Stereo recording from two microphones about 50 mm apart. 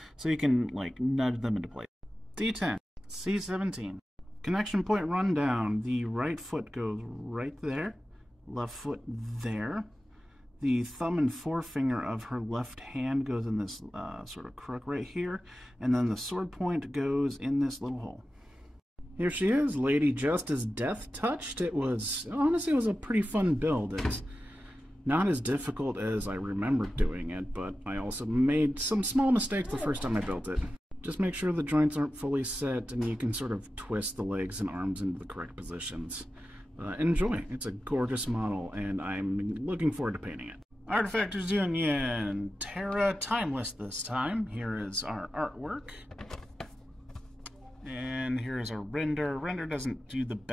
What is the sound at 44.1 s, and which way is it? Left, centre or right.
Speech, right.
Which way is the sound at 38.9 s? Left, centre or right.
Right.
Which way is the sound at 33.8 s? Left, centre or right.
Right.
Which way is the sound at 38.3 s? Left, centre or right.
Centre.